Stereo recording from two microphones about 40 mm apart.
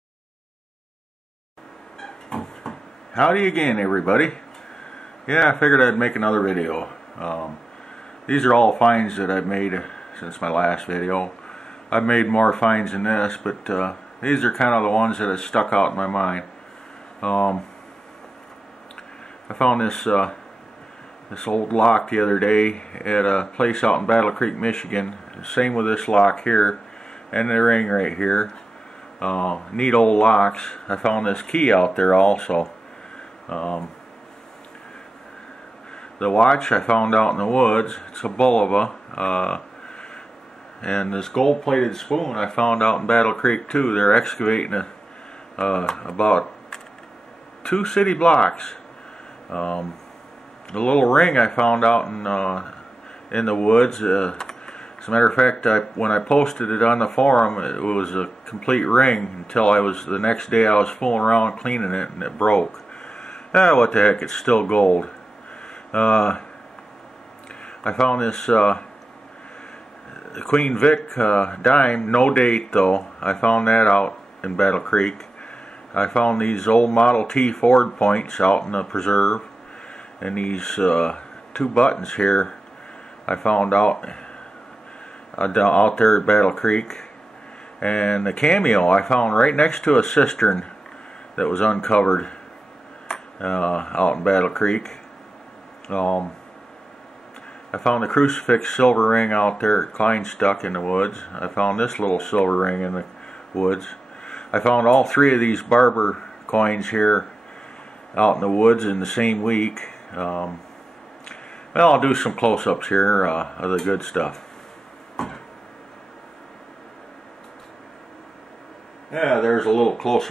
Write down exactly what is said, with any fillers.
Howdy again, everybody. Yeah, I figured I'd make another video. Um, these are all finds that I've made since my last video. I've made more finds than this, but uh, these are kind of the ones that have stuck out in my mind. Um, I found this uh, this old lock the other day at a place out in Battle Creek, Michigan. Same with this lock here and the ring right here. Uh, neat old locks. I found this key out there also. Um, the watch I found out in the woods. It's a Bulova. Uh, and this gold-plated spoon I found out in Battle Creek too. They're excavating a, uh, about two city blocks. Um, the little ring I found out in uh, in the woods. Uh, as a matter of fact, I, when I posted it on the forum, it was a complete ring until I was the next day I was fooling around cleaning it and it broke. Ah, what the heck, it's still gold. Uh, I found this uh, Queen Vic uh, dime, no date though. I found that out in Battle Creek. I found these old Model T Ford points out in the preserve, and these uh, two buttons here I found out uh, out there at Battle Creek, and the cameo I found right next to a cistern that was uncovered uh, out in Battle Creek. Um, I found the crucifix silver ring out there at Kleinstuck in the woods. I found this little silver ring in the woods. I found all three of these Barber coins here out in the woods in the same week. Um, well, I'll do some close-ups here uh, of the good stuff. Yeah, there's a little closer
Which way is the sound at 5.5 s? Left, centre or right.
Centre.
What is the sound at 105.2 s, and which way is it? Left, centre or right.
Speech, left.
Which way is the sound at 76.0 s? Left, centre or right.
Left.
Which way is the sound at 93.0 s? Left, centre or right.
Centre.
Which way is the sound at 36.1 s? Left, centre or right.
Left.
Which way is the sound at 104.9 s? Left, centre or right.
Centre.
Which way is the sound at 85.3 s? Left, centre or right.
Left.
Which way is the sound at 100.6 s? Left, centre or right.
Left.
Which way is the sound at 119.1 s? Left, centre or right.
Centre.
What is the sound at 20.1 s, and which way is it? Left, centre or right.
Speech, left.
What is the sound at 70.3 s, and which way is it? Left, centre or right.
Speech, centre.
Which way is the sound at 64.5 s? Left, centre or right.
Left.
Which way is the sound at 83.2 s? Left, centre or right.
Left.